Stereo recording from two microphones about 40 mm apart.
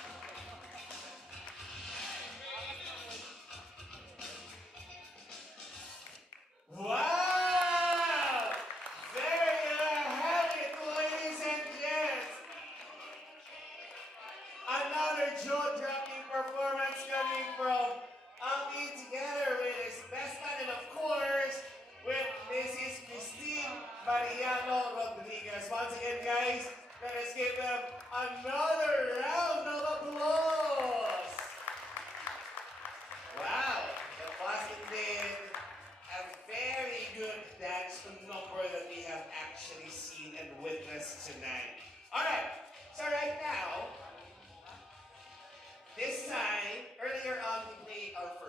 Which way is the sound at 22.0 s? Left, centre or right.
Centre.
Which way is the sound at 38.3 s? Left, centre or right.
Centre.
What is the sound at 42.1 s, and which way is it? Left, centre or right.
Music, centre.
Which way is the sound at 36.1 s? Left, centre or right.
Centre.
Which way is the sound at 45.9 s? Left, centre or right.
Centre.